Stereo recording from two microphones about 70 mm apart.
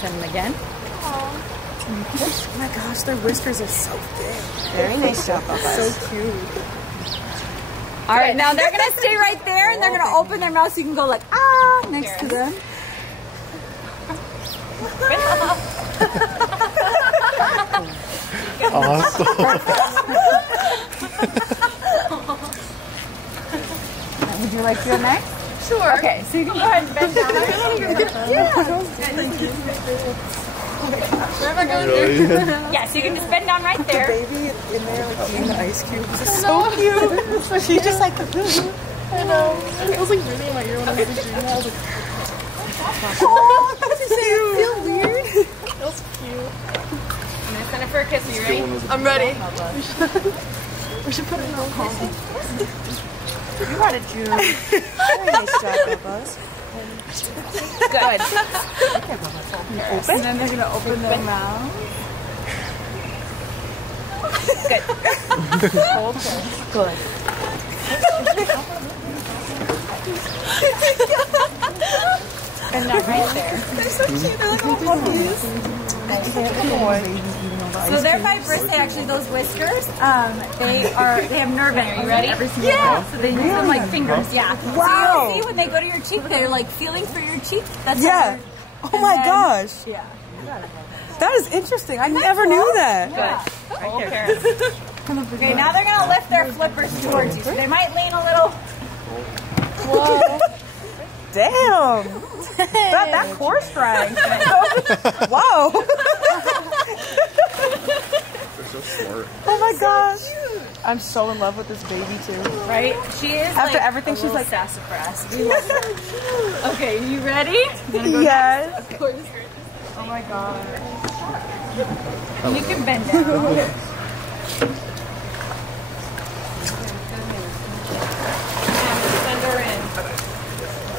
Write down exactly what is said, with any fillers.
Again. Oh my gosh, their whiskers are so big. Very nice job, Bubba. So cute. All right, now they're gonna stay right there, and they're gonna open their mouth so you can go like ah next to them. Awesome. Would you like to go next? Sure. Okay, so you can go ahead and bend down. Yeah. Thank you. Where am I going really? Yeah, so you can just bend down right there. The baby in there, like eating the ice cubes. It's so cute. So she's just like, I know. Okay. I was like really in my ear when I was doing that. I was like, oh, that's cute. It feel weird. That was cute. I'm gonna send it for a kiss. Are you ready? I'm ready. We should, we should put it on home. You got it, Drew. Very nice job, Buzz. Good. Okay, Bubba's open. And then they're gonna open their mouth. Good. Okay. Good. And not right there. They're so cute. They're like little puppies. So they're vibrissae. Actually, those whiskers, um, they are they have nerve endings. Are you ready? Every single yeah. One. So they use them like fingers. Yeah. Wow. So you'll see when they go to your cheek, they're like feeling for your cheek. That's yeah. Oh my then, gosh. Yeah. That is interesting. I Isn't never cool? knew that. Good. Yeah. Right there. Okay, now they're gonna lift their flippers towards you. So they might lean a little. Whoa. Damn. that that core strike. Wow. They're so smart. Oh my gosh. So I'm so in love with this baby too. Right? She is. After like everything, she's like sassafras. We love her. Okay, you ready? You go yes. Next? Okay. Oh my god. Oh. You can bend down. Send her in.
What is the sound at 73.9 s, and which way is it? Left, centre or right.
A woman's voice, left.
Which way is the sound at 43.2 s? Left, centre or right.
Centre.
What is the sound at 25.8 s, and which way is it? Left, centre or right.
A woman's voice, left.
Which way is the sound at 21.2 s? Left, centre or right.
Centre.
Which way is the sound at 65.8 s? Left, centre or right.
Left.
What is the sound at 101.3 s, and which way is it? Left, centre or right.
Speech, left.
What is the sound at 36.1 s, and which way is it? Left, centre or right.
A woman's voice, left.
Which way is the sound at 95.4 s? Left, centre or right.
Left.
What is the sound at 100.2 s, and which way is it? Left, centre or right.
Dog, left.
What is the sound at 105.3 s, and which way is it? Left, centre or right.
Speech, left.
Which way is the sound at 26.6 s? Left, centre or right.
Left.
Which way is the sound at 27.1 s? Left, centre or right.
Left.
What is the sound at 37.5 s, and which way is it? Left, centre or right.
A woman's voice, centre.